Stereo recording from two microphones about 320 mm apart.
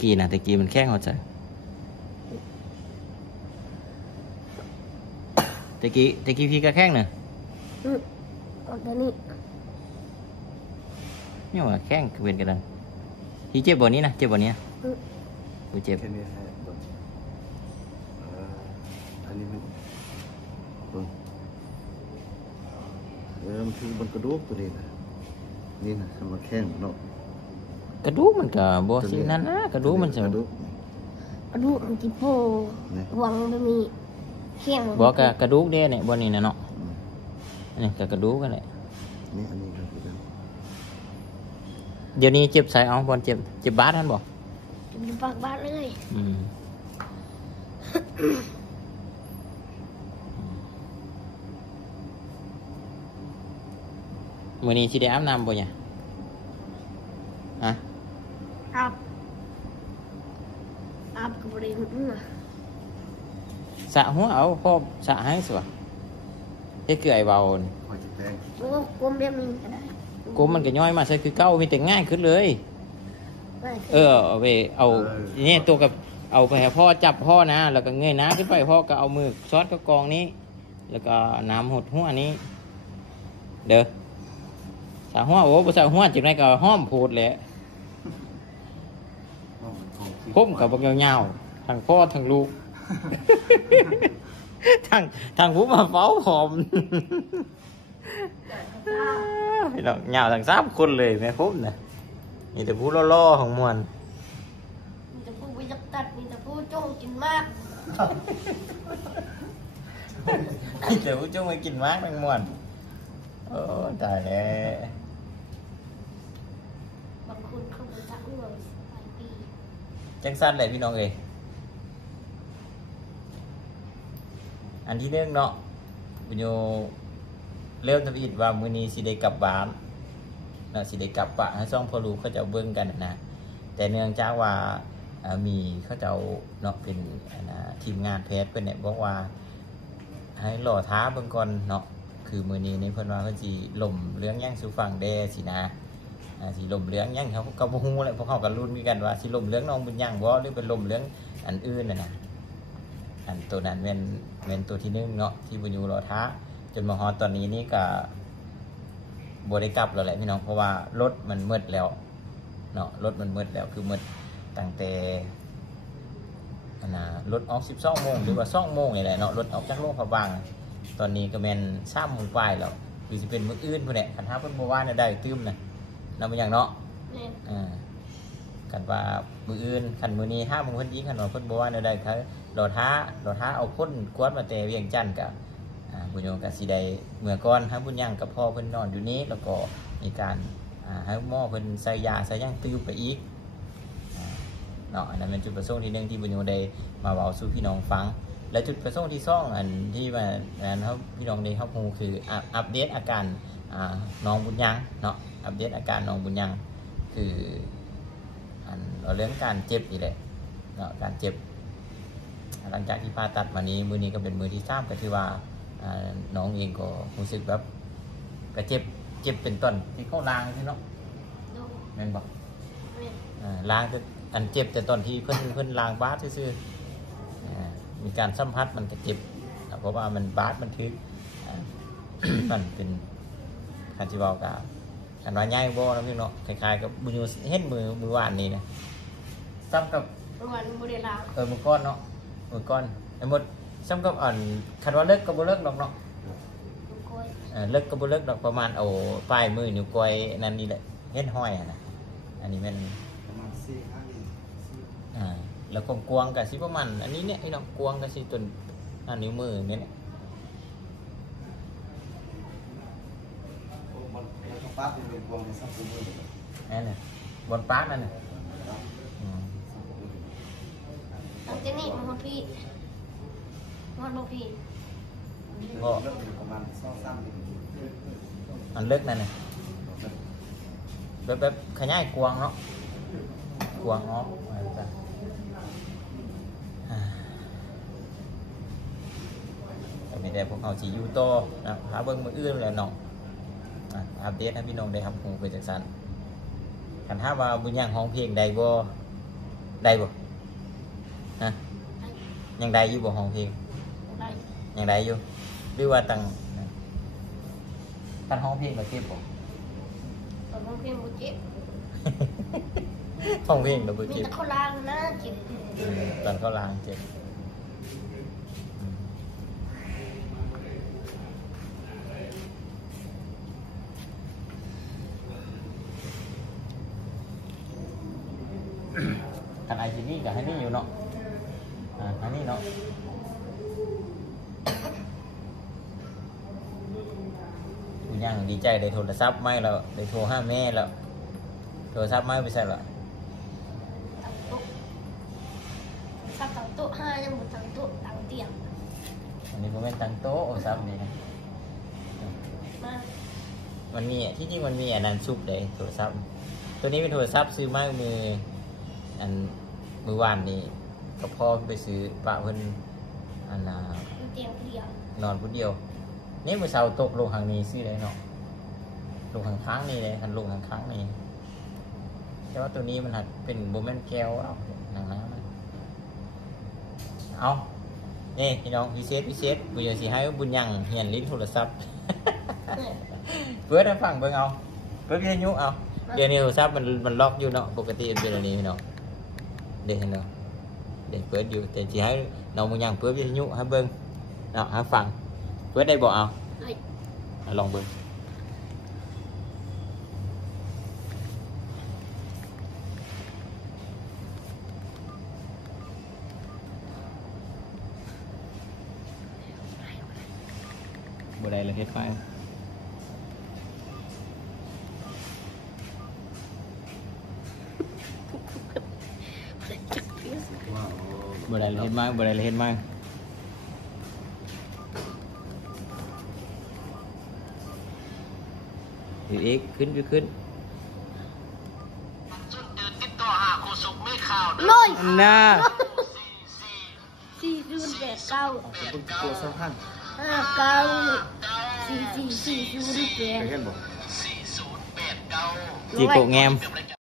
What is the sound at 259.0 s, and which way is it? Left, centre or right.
Speech, centre.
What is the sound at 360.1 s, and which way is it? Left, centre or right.
Speech, centre.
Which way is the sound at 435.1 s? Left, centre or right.
Left.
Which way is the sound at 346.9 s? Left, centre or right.
Centre.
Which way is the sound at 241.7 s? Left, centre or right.
Centre.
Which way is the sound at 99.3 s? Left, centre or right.
Centre.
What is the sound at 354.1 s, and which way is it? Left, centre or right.
Speech, centre.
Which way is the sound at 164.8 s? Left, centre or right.
Centre.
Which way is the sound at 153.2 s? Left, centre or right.
Centre.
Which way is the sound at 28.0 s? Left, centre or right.
Centre.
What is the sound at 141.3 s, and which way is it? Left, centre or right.
A man's voice, centre.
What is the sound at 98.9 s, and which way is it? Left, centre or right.
Speech, centre.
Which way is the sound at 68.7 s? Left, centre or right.
Centre.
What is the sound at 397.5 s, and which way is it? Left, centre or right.
Speech, centre.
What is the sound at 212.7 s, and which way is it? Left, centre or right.
A man's voice, centre.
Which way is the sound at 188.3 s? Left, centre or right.
Centre.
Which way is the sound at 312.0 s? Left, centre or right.
Centre.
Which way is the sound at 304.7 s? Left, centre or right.
Centre.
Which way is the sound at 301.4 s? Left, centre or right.
Centre.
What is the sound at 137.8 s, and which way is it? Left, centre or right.
Speech, centre.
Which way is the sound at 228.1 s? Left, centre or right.
Centre.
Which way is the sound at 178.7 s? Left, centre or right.
Centre.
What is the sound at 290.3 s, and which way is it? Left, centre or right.
Speech, centre.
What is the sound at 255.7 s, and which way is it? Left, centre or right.
Speech, centre.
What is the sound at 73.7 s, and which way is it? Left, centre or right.
A man's voice, centre.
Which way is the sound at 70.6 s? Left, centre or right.
Centre.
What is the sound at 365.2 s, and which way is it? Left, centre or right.
Speech, centre.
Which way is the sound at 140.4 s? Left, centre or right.
Centre.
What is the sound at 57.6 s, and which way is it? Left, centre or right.
Speech, centre.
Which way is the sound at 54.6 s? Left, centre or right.
Centre.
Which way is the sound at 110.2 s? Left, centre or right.
Centre.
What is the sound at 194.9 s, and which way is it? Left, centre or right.
Speech, centre.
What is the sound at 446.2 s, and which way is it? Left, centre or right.
Speech, left.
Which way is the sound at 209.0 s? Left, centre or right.
Centre.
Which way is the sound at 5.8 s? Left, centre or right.
Left.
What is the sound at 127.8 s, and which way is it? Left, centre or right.
Speech, centre.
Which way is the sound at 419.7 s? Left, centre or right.
Centre.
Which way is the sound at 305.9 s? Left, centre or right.
Centre.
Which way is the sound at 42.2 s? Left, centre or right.
Centre.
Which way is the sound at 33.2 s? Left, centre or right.
Centre.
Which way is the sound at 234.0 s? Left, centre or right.
Centre.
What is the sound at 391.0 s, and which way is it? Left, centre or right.
Speech, centre.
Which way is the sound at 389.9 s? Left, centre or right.
Centre.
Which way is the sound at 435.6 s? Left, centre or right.
Centre.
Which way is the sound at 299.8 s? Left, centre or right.
Centre.